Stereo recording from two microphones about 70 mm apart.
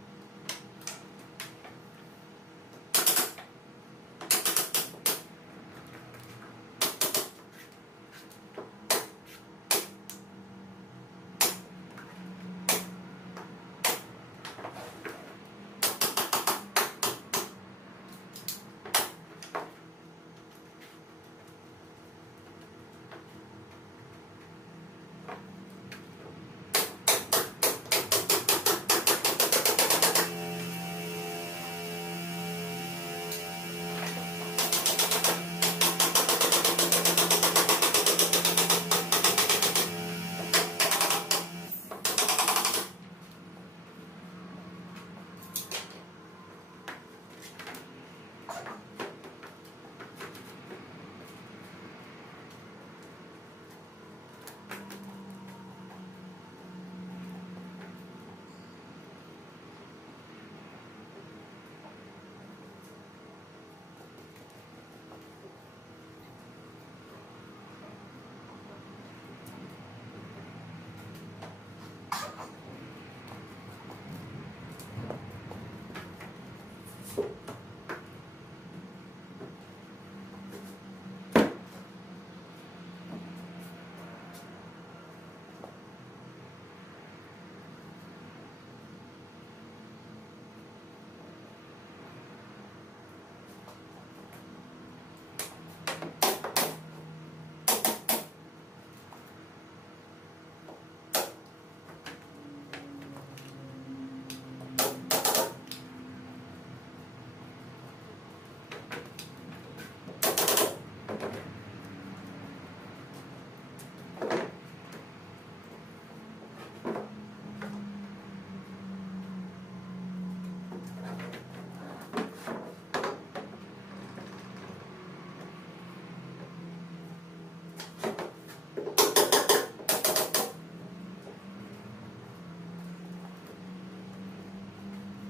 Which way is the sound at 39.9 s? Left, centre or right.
Right.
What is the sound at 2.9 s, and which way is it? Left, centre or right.
Typewriter, centre.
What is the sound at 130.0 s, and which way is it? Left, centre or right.
Typewriter, centre.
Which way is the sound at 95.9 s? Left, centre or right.
Centre.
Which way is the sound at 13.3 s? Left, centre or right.
Centre.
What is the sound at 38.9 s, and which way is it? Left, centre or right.
Music, centre.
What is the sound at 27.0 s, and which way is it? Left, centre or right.
Music, centre.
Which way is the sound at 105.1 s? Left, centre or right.
Centre.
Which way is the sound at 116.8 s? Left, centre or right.
Right.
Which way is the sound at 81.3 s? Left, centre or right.
Centre.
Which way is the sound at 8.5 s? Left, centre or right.
Centre.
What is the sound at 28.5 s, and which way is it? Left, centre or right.
Hammer, centre.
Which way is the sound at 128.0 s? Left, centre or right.
Centre.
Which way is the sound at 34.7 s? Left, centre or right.
Centre.